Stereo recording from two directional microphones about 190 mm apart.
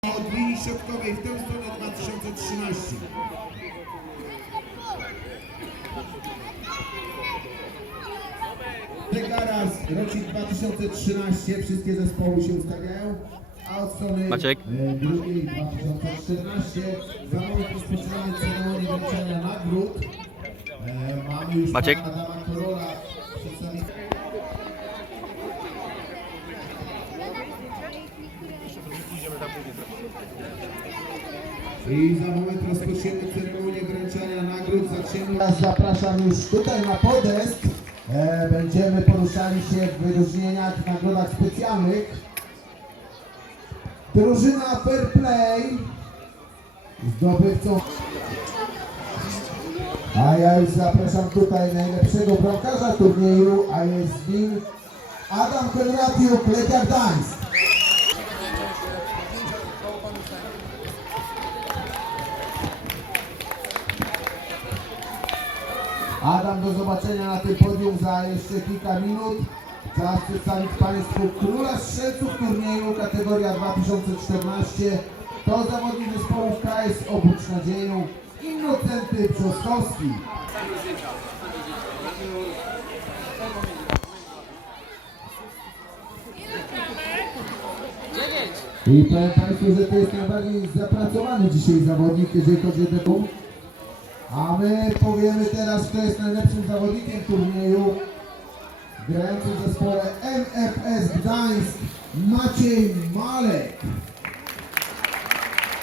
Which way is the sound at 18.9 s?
45° right (ahead or behind).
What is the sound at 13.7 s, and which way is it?
Speech, 70° right (ahead or behind).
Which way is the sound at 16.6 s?
80° right.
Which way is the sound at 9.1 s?
75° right (ahead or behind).